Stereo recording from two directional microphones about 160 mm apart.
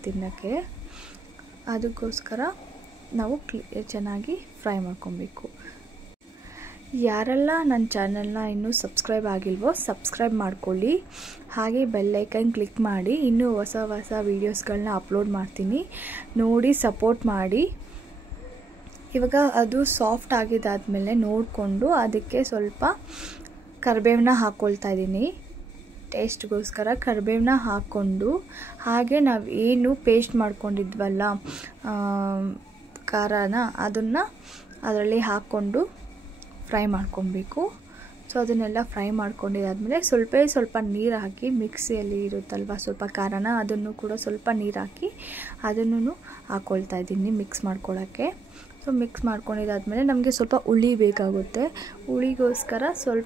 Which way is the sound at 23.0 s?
5° right (ahead or behind).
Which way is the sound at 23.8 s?
15° right (ahead or behind).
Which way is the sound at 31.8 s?
15° right (ahead or behind).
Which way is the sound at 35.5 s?
15° right (ahead or behind).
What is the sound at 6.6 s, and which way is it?
A woman's voice, 15° right (ahead or behind).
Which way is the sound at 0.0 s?
15° right (ahead or behind).